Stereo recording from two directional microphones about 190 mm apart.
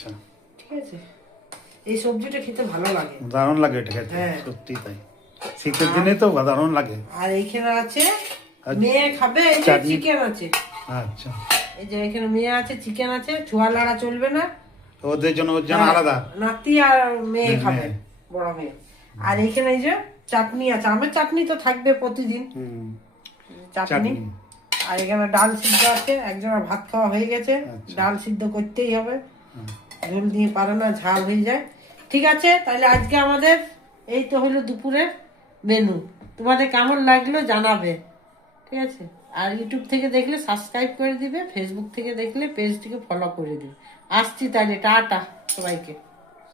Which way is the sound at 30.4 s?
20° right (ahead or behind).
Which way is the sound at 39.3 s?
20° right (ahead or behind).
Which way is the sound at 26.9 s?
20° right (ahead or behind).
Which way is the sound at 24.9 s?
15° right (ahead or behind).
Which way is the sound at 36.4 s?
15° right (ahead or behind).